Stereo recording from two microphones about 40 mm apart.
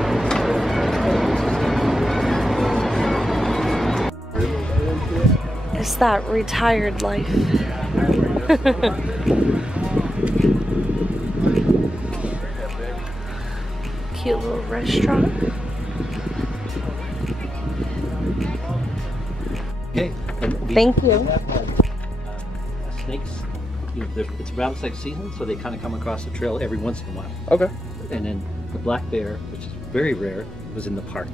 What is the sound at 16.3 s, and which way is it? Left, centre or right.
Music, centre.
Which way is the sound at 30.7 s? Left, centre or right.
Left.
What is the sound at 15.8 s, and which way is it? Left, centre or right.
Music, centre.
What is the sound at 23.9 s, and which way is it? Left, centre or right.
Speech, centre.